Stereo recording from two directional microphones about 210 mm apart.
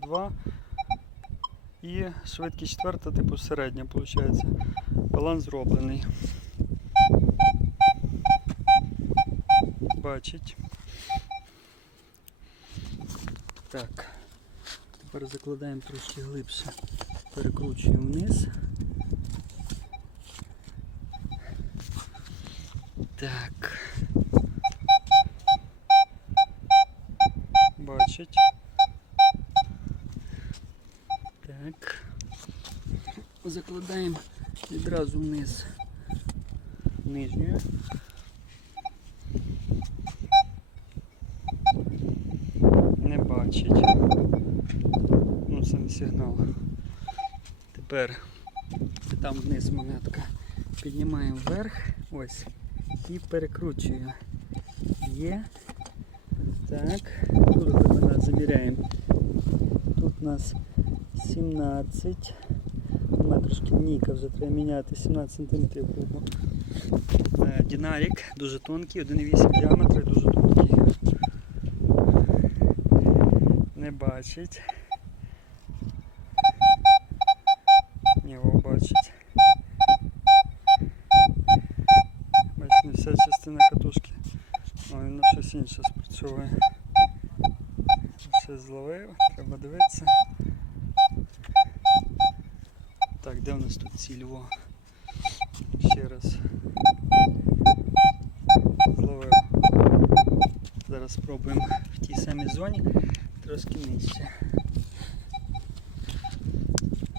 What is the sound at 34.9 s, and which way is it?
Speech, 10° right (ahead or behind).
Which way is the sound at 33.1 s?
5° right (ahead or behind).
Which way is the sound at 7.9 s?
10° right (ahead or behind).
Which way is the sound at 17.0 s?
10° right (ahead or behind).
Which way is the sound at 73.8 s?
5° right (ahead or behind).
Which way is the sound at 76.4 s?
20° right (ahead or behind).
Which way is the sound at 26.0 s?
20° right (ahead or behind).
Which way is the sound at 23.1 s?
5° right (ahead or behind).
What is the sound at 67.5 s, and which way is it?
Speech, 5° right (ahead or behind).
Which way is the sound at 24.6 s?
25° right (ahead or behind).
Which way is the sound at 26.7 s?
10° right (ahead or behind).